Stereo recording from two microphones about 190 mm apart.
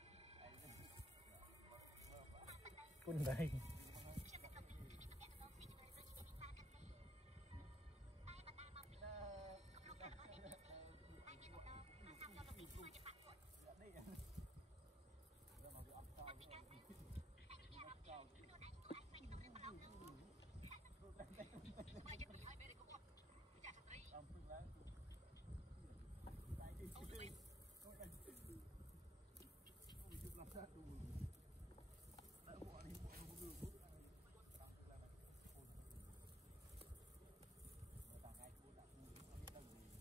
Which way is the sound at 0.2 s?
30° right (ahead or behind).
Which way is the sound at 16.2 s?
30° right (ahead or behind).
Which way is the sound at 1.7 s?
35° right (ahead or behind).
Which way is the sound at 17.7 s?
35° right (ahead or behind).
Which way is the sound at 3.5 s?
35° right (ahead or behind).